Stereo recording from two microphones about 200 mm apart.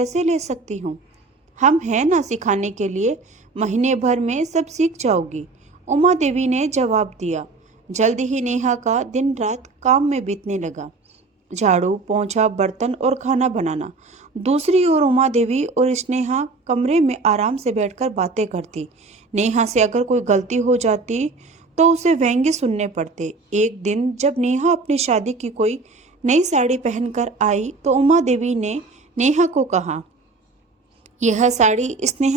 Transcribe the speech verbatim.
कैसे ले सकती हूँ? हम हैं ना सिखाने के लिए, महीने भर में सब सीख जाओगी, उमा देवी ने जवाब दिया। जल्दी ही नेहा का दिन रात काम में बीतने लगा, झाड़ू, पोंछा, बर्तन और खाना बनाना। दूसरी ओर उमा देवी और स्नेहा कमरे में आराम से बैठकर बातें करती। नेहा से अगर कोई गलती हो जाती तो उसे व्यंग्य सुनने पड़ते। एक दिन जब नेहा अपनी शादी की कोई नई साड़ी पहनकर आई तो उमा देवी ने नेहा को कहा, यह साड़ी स्नेहा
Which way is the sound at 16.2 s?
35° right (ahead or behind).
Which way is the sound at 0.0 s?
35° right (ahead or behind).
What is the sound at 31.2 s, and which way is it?
A woman's voice, 35° right (ahead or behind).